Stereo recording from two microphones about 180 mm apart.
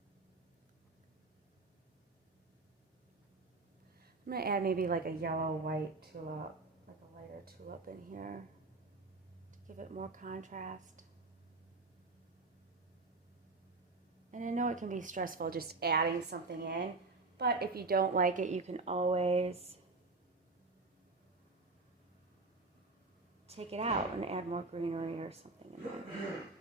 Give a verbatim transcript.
I'm going to add maybe like a yellow white tulip, like a lighter tulip in here to give it more contrast. And I know it can be stressful just adding something in, but if you don't like it, you can always take it out and add more greenery or something in there.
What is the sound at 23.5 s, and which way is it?
A woman's voice, 35° right (ahead or behind).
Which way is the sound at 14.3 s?
45° right (ahead or behind).